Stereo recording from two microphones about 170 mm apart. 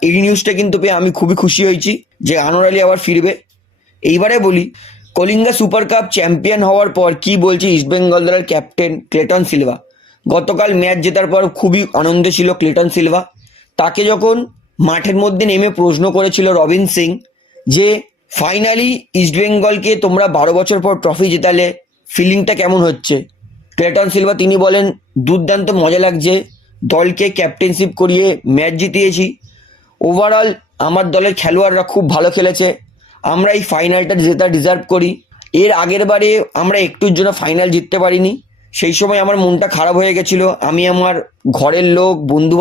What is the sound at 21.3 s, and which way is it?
A man's voice, 40° left (ahead or behind).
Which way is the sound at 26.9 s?
45° left (ahead or behind).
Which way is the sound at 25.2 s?
40° left (ahead or behind).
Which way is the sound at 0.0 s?
45° left (ahead or behind).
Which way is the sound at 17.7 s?
30° left (ahead or behind).